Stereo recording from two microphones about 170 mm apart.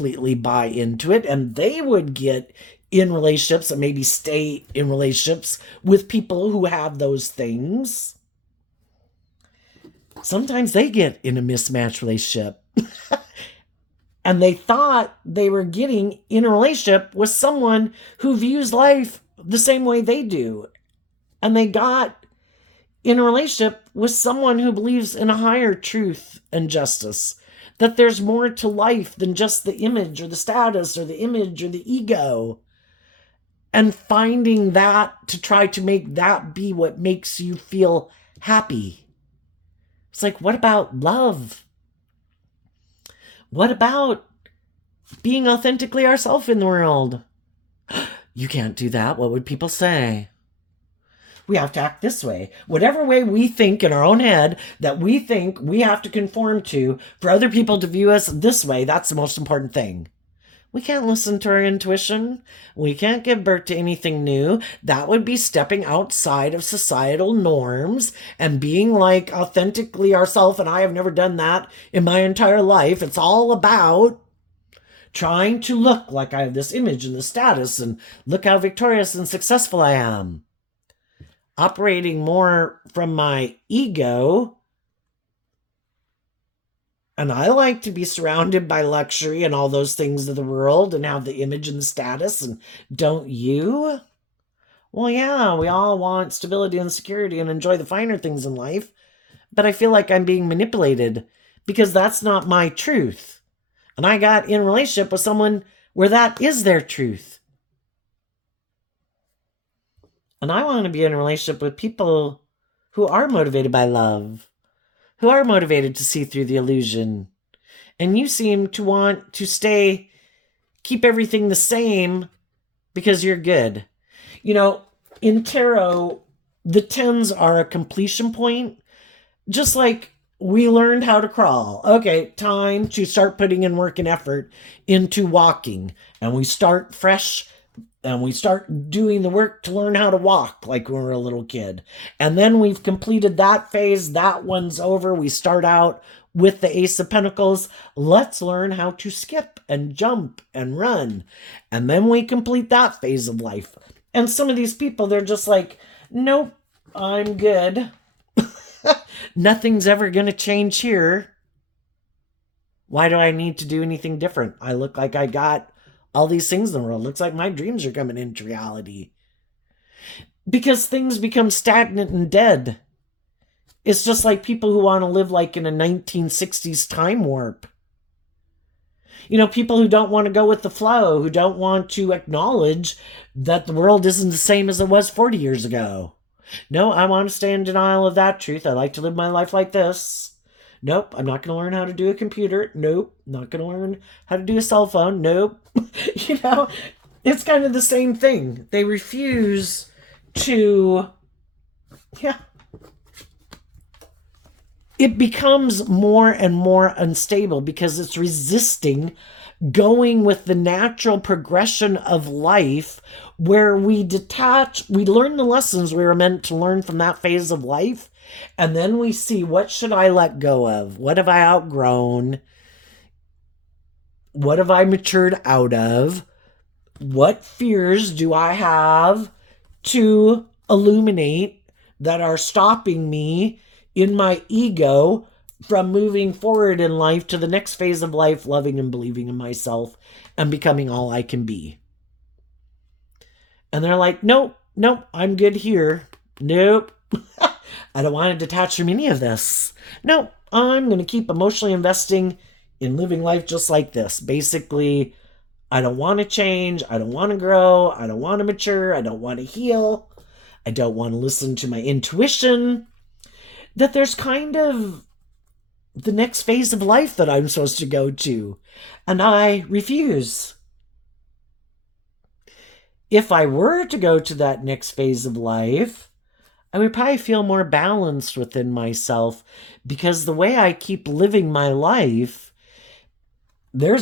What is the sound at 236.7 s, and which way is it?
Speech, 40° left (ahead or behind).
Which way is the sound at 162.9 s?
45° left (ahead or behind).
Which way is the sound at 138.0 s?
35° left (ahead or behind).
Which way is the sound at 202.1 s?
40° left (ahead or behind).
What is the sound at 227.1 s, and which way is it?
Speech, 35° left (ahead or behind).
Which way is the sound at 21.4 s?
40° left (ahead or behind).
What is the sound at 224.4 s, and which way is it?
Speech, 40° left (ahead or behind).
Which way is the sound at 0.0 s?
50° left (ahead or behind).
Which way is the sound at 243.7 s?
40° left (ahead or behind).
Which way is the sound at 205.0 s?
50° left (ahead or behind).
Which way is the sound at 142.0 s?
50° left (ahead or behind).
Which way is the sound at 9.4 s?
35° left (ahead or behind).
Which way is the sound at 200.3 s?
45° left (ahead or behind).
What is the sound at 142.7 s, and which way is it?
Speech, 30° left (ahead or behind).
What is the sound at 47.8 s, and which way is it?
Speech, 50° left (ahead or behind).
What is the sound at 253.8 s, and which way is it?
Speech, 50° left (ahead or behind).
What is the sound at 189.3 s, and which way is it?
Speech, 40° left (ahead or behind).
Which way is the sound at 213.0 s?
40° left (ahead or behind).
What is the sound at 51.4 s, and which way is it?
Speech, 45° left (ahead or behind).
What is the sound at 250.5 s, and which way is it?
Speech, 35° left (ahead or behind).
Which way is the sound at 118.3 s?
50° left (ahead or behind).